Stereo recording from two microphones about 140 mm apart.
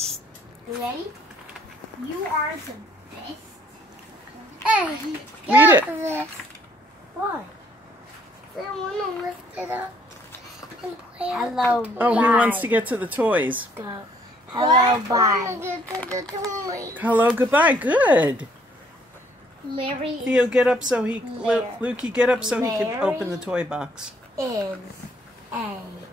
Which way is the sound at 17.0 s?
10° right (ahead or behind).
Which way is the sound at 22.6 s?
20° right (ahead or behind).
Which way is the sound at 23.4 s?
5° right (ahead or behind).